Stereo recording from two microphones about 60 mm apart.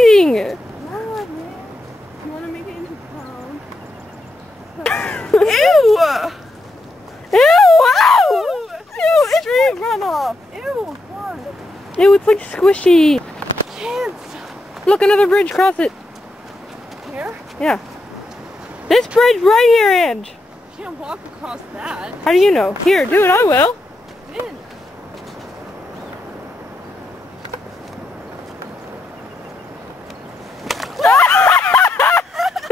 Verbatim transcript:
eating? No, man. You want to make it into pounds? Ew! Ew! Wow! Ew! It's street runoff! Ew! What? Ew! It's like squishy. Kids! Look, another bridge. Cross it. Here? Yeah. This bridge right here, Ange. You can't walk across that. How do you know? Here, do it. I will. In.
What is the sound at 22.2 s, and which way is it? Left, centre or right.
Speech, centre.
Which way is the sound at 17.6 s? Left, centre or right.
Centre.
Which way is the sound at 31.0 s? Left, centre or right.
Left.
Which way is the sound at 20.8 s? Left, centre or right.
Centre.